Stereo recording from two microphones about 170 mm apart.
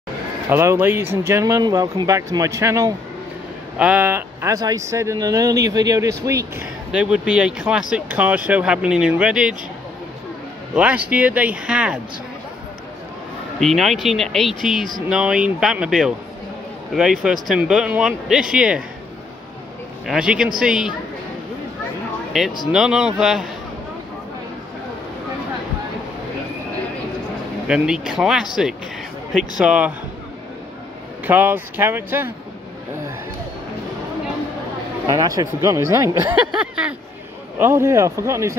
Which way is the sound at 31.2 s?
10° right (ahead or behind).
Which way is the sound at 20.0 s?
5° right (ahead or behind).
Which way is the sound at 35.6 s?
15° right (ahead or behind).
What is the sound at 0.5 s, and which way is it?
Speech, 15° right (ahead or behind).